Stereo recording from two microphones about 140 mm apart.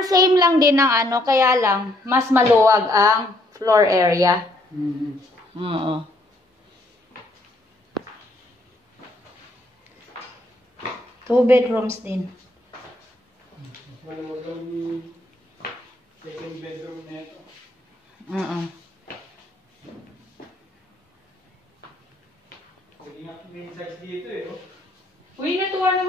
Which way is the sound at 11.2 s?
15° right (ahead or behind).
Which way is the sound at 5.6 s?
40° right (ahead or behind).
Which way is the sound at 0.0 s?
25° right (ahead or behind).